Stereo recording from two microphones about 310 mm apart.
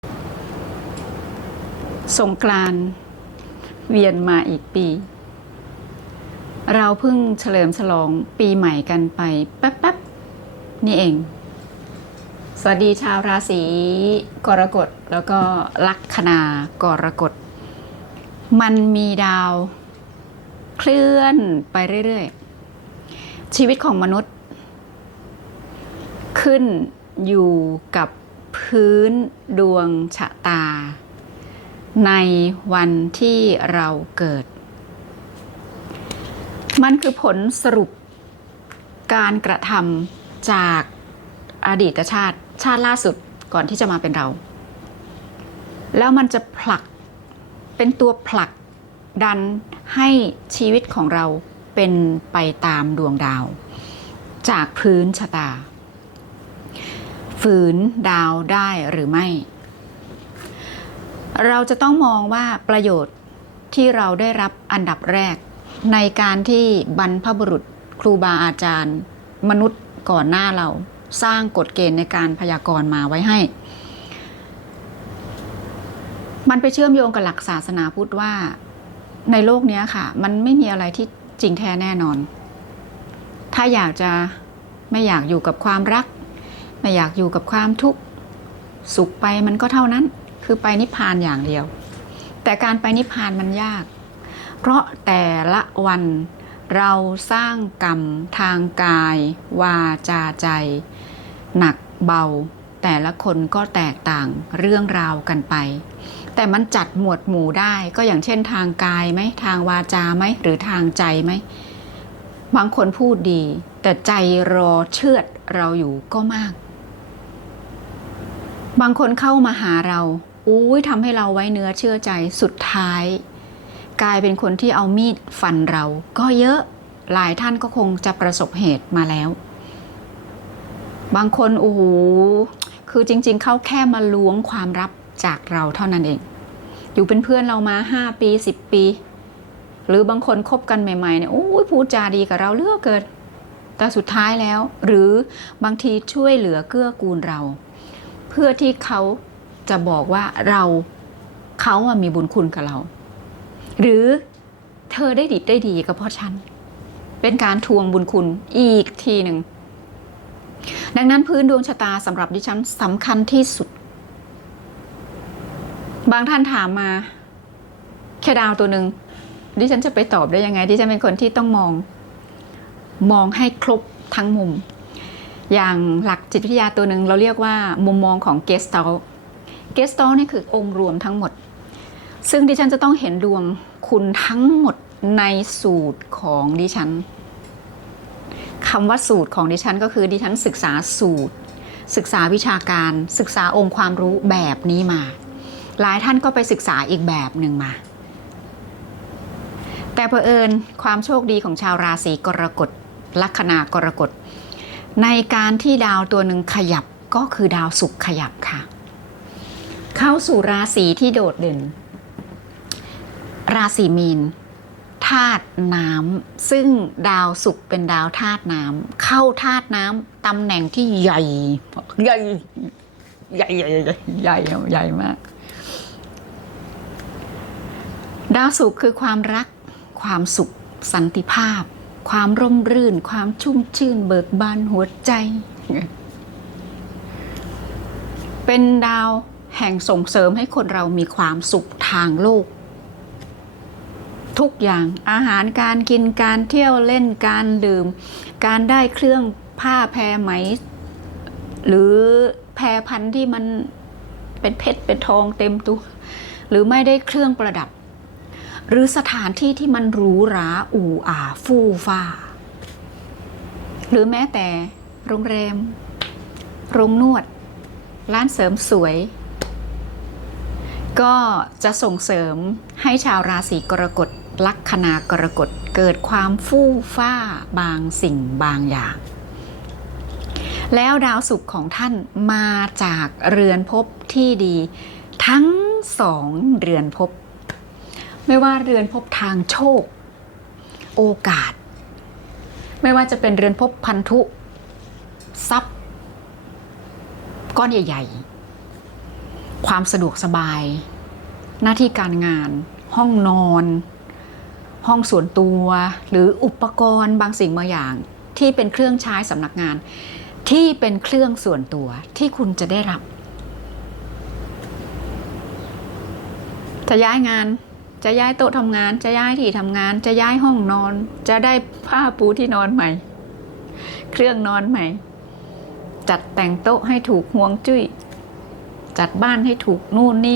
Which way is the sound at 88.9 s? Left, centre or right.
Right.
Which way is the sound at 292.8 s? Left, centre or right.
Right.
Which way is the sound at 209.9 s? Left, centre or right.
Right.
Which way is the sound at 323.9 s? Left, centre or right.
Right.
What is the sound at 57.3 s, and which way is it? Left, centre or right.
A woman's voice, right.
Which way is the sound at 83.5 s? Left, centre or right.
Right.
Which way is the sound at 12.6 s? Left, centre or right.
Right.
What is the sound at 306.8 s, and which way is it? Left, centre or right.
A woman's voice, right.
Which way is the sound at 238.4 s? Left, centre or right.
Right.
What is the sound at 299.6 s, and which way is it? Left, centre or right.
A woman's voice, right.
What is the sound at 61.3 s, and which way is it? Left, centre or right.
A woman's voice, right.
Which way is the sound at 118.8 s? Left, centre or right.
Right.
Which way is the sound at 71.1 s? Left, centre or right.
Right.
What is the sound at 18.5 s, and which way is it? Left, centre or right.
A woman's voice, right.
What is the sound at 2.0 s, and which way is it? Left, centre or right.
A woman's voice, right.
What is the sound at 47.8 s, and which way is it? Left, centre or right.
A woman's voice, right.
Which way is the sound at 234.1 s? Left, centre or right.
Right.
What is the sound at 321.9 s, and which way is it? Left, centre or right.
A woman's voice, right.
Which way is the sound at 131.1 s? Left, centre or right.
Right.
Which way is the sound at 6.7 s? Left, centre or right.
Right.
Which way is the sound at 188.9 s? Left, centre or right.
Right.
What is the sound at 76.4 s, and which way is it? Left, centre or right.
A woman's voice, right.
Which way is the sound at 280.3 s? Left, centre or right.
Right.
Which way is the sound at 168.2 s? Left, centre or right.
Right.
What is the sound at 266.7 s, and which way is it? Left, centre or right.
A woman's voice, right.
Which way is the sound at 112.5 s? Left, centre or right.
Right.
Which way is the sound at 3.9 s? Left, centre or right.
Right.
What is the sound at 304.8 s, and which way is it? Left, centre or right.
A woman's voice, right.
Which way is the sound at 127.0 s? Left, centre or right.
Right.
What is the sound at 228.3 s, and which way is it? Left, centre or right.
A woman's voice, right.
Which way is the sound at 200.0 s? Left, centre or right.
Right.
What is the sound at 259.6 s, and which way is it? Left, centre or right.
A woman's voice, right.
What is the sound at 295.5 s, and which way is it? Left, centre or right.
A woman's voice, right.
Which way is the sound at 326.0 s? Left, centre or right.
Right.